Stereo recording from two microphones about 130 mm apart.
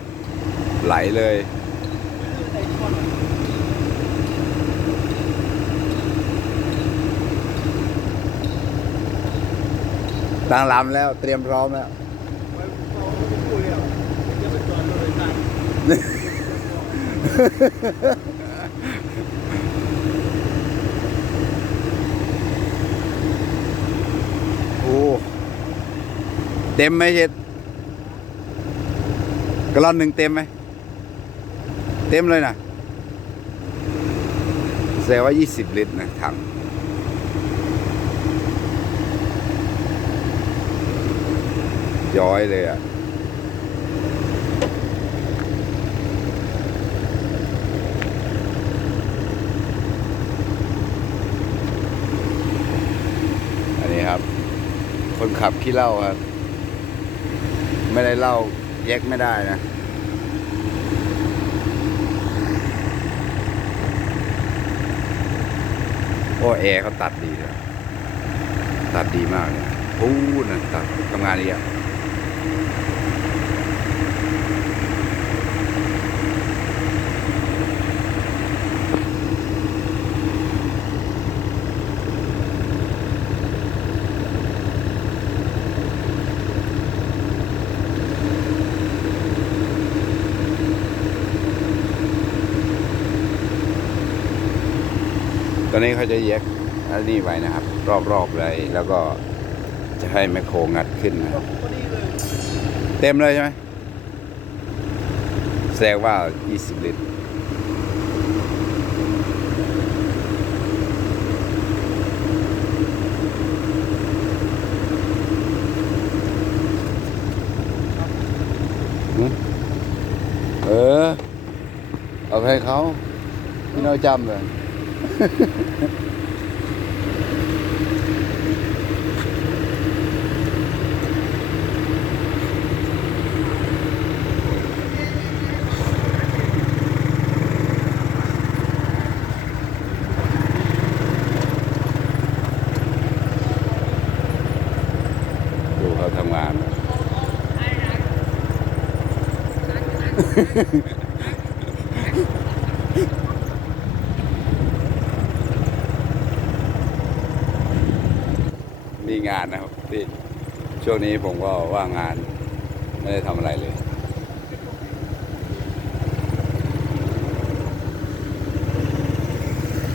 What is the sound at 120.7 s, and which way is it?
Vehicle, 10° right (ahead or behind).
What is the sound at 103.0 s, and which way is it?
Speech, 5° left (ahead or behind).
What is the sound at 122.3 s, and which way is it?
Vehicle, 30° right (ahead or behind).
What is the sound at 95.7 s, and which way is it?
Speech, 5° left (ahead or behind).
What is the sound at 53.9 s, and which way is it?
Vehicle, 10° right (ahead or behind).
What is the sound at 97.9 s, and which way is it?
Speech, 15° right (ahead or behind).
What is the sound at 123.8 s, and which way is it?
Speech, 40° right (ahead or behind).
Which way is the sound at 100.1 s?
15° left (ahead or behind).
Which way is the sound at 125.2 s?
30° right (ahead or behind).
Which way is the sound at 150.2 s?
15° left (ahead or behind).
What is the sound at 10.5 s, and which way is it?
Speech, 5° right (ahead or behind).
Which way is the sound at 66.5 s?
10° right (ahead or behind).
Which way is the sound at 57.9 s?
5° left (ahead or behind).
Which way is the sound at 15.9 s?
25° right (ahead or behind).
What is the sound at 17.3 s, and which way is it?
Speech, 25° right (ahead or behind).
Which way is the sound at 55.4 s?
Centre (ahead or behind).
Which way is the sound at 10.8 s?
25° right (ahead or behind).